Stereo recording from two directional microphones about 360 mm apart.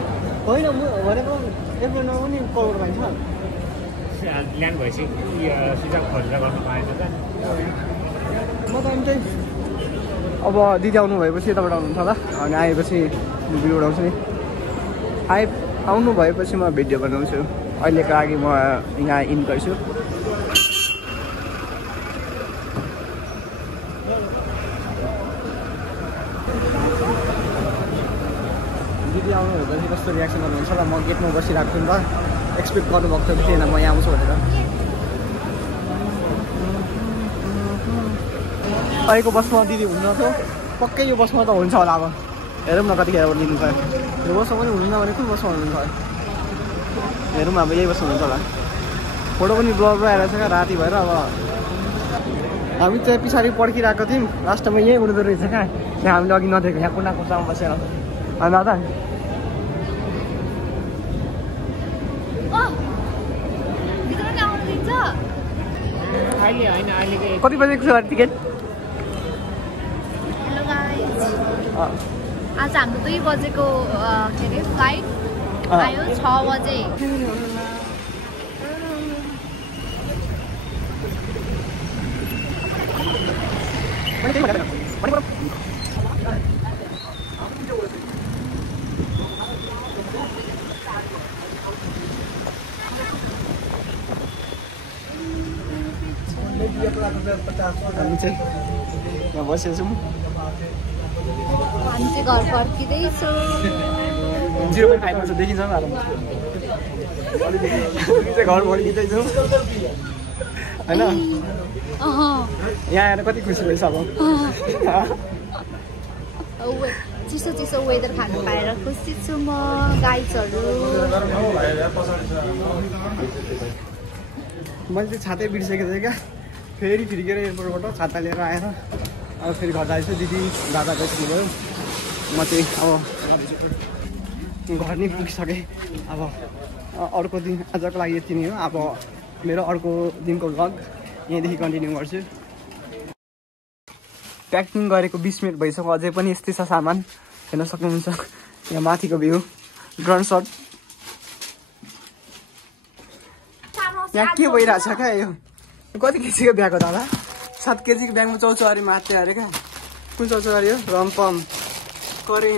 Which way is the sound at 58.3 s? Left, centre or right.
Centre.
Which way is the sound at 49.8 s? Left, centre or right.
Centre.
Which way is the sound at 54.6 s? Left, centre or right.
Centre.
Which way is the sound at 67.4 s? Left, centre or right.
Centre.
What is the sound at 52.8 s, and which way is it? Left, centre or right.
Speech, centre.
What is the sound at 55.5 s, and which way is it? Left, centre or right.
Speech, centre.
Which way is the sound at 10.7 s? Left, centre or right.
Centre.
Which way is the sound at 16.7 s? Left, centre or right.
Centre.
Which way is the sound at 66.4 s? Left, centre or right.
Right.